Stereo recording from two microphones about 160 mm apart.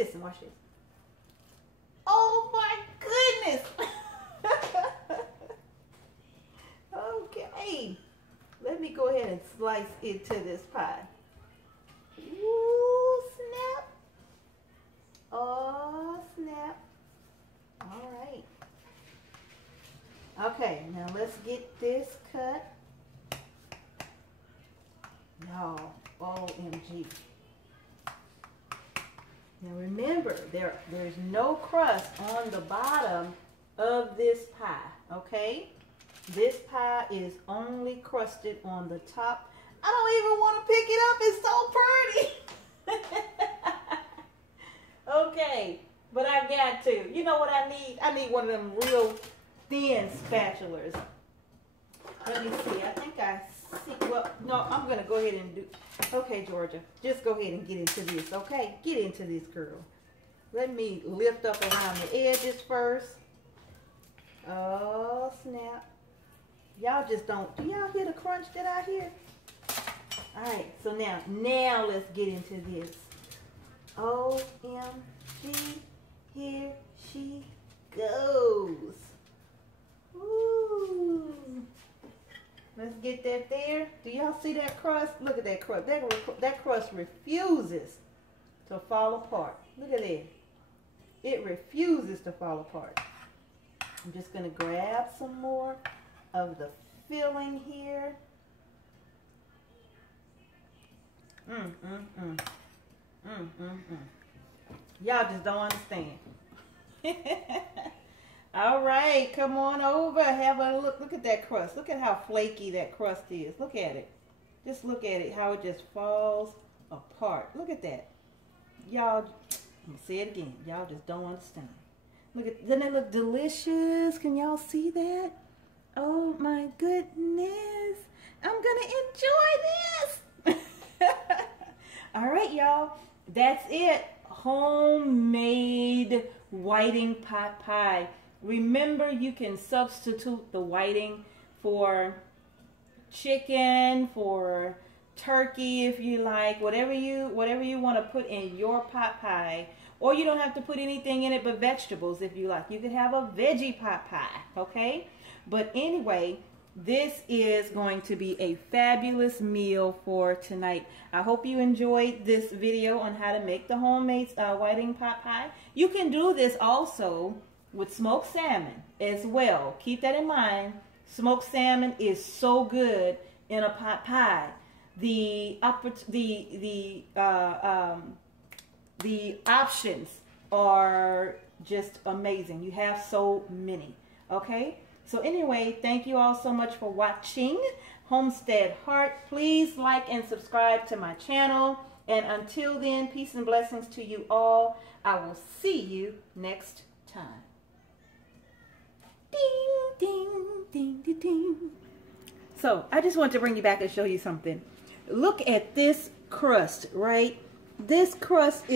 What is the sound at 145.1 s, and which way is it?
A woman's voice, 50° right (ahead or behind).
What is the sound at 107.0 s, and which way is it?
Laughter, 50° right (ahead or behind).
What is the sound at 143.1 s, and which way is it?
A woman's voice, 50° right (ahead or behind).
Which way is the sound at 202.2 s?
10° right (ahead or behind).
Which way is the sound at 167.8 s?
45° right (ahead or behind).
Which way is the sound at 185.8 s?
45° right (ahead or behind).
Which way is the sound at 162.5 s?
50° right (ahead or behind).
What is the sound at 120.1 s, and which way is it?
Speech, 40° right (ahead or behind).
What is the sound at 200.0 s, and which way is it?
Female singing, 60° right (ahead or behind).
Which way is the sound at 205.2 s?
25° right (ahead or behind).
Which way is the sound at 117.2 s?
45° right (ahead or behind).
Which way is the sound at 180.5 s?
45° right (ahead or behind).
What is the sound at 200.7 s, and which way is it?
Humming, 75° right (ahead or behind).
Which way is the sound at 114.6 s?
40° right (ahead or behind).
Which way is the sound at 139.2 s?
50° right (ahead or behind).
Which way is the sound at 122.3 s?
40° right (ahead or behind).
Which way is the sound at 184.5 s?
50° right (ahead or behind).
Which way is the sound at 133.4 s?
55° right (ahead or behind).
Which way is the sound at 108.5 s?
40° right (ahead or behind).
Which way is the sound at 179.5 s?
60° right (ahead or behind).